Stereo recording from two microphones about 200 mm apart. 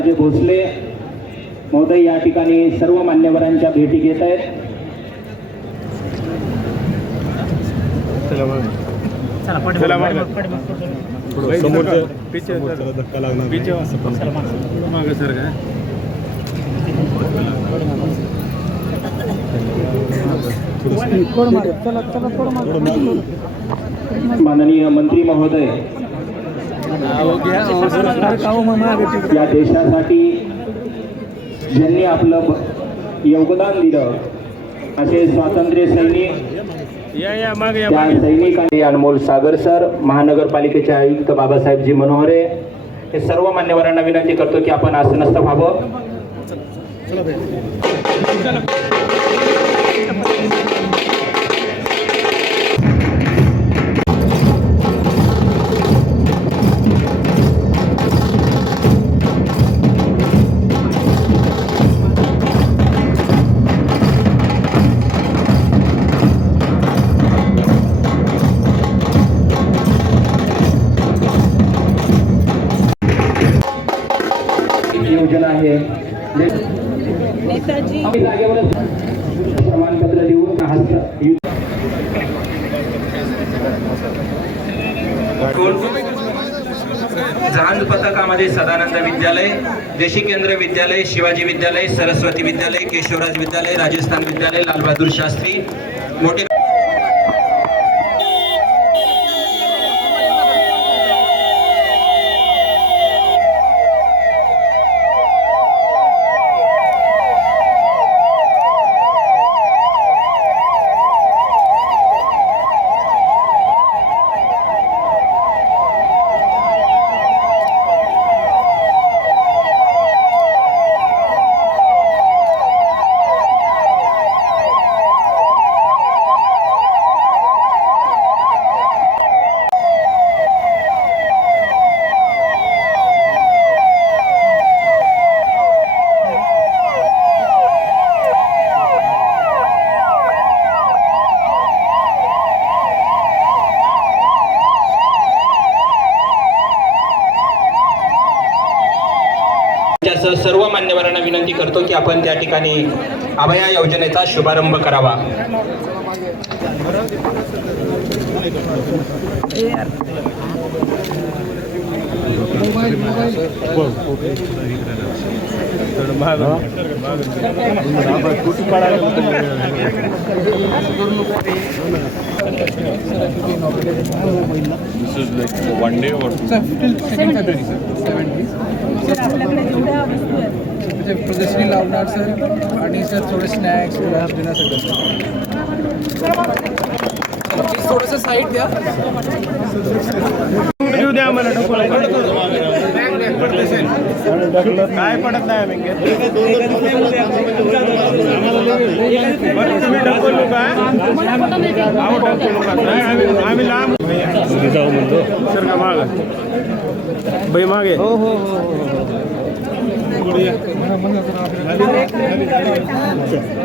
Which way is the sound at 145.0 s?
5° right (ahead or behind).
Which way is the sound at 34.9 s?
40° left (ahead or behind).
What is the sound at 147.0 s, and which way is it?
Emergency vehicle, 10° right (ahead or behind).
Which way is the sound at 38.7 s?
20° left (ahead or behind).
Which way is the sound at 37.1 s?
10° left (ahead or behind).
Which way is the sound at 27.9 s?
Centre (ahead or behind).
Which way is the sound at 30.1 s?
25° left (ahead or behind).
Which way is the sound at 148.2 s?
20° right (ahead or behind).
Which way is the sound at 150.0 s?
30° right (ahead or behind).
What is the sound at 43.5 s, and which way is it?
A man's voice, 5° left (ahead or behind).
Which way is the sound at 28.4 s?
10° left (ahead or behind).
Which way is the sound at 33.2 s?
30° left (ahead or behind).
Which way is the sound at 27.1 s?
25° left (ahead or behind).